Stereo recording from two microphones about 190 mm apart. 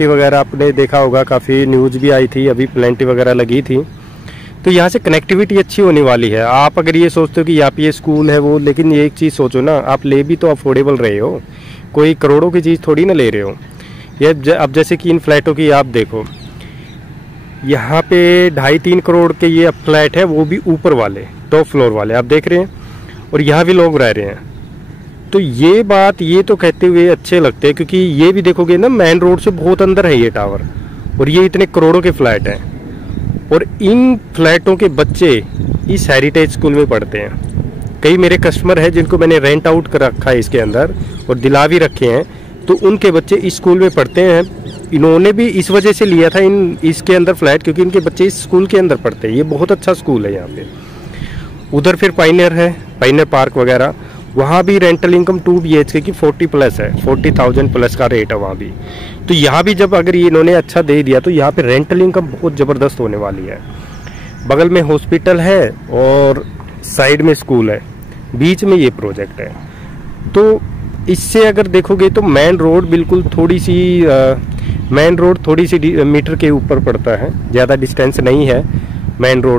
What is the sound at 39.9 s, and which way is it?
Speech, centre (ahead or behind).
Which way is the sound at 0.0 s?
10° left (ahead or behind).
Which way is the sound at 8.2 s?
20° left (ahead or behind).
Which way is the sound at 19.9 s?
5° left (ahead or behind).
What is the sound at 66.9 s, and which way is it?
Speech, 10° left (ahead or behind).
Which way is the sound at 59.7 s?
5° left (ahead or behind).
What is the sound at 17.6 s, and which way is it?
Speech, 5° left (ahead or behind).